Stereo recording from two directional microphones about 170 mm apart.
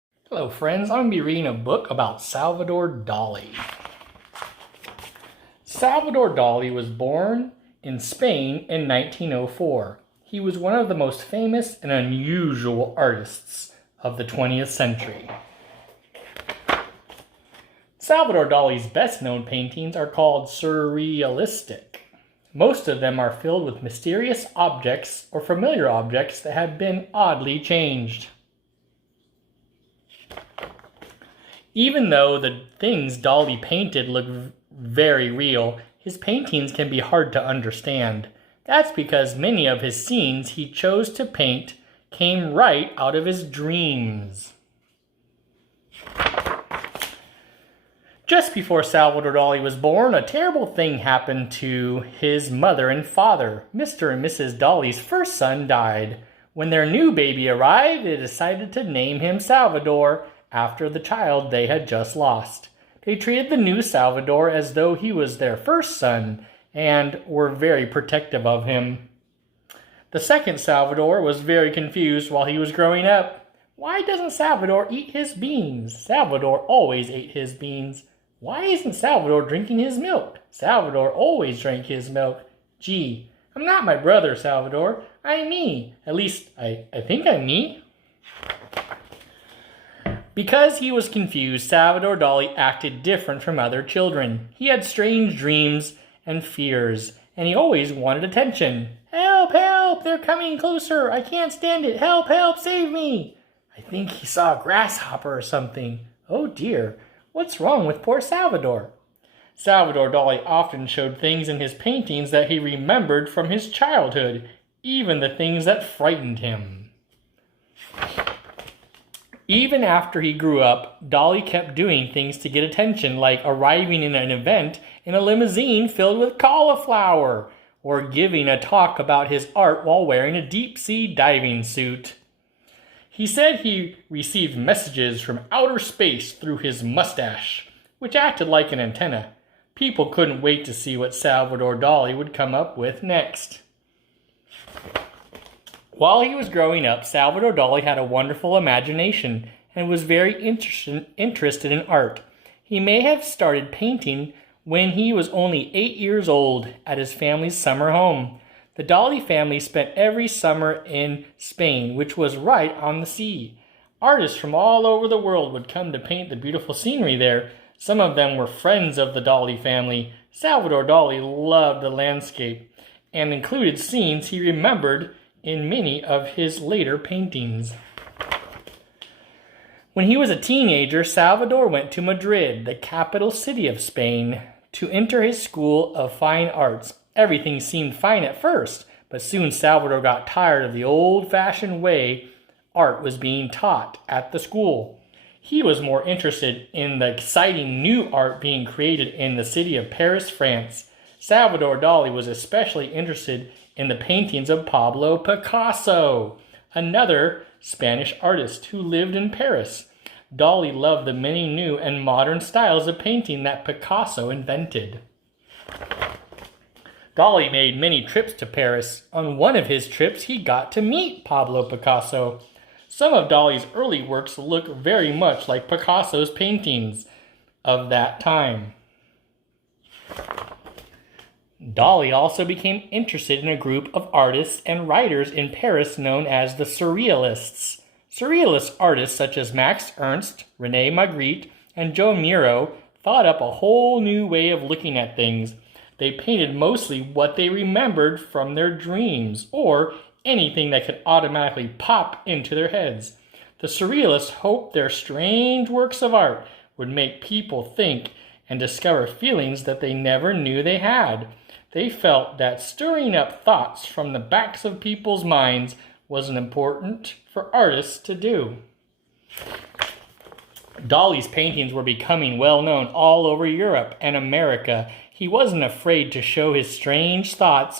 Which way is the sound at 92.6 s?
25° right (ahead or behind).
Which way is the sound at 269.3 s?
20° right (ahead or behind).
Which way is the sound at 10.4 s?
15° right (ahead or behind).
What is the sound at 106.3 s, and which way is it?
Speech, 40° right (ahead or behind).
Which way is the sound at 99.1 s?
15° right (ahead or behind).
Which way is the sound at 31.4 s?
20° right (ahead or behind).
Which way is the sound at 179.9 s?
25° right (ahead or behind).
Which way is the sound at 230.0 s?
20° right (ahead or behind).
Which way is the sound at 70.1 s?
25° right (ahead or behind).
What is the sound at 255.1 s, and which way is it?
Speech, 25° right (ahead or behind).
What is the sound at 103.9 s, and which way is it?
Speech, 20° right (ahead or behind).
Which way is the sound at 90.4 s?
25° right (ahead or behind).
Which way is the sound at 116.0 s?
25° right (ahead or behind).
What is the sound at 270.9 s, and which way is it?
Speech, 20° right (ahead or behind).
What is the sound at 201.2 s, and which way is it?
Speech, 25° right (ahead or behind).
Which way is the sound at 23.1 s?
15° right (ahead or behind).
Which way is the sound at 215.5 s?
20° right (ahead or behind).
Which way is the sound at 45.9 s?
20° right (ahead or behind).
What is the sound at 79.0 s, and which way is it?
Speech, 25° right (ahead or behind).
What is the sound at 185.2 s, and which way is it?
Speech, 25° right (ahead or behind).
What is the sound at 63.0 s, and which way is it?
Speech, 20° right (ahead or behind).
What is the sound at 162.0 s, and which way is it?
Speech, 25° right (ahead or behind).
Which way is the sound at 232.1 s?
25° right (ahead or behind).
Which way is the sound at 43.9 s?
35° right (ahead or behind).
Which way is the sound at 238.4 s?
25° right (ahead or behind).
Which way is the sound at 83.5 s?
25° right (ahead or behind).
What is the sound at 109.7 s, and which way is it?
Speech, 25° right (ahead or behind).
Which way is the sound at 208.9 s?
25° right (ahead or behind).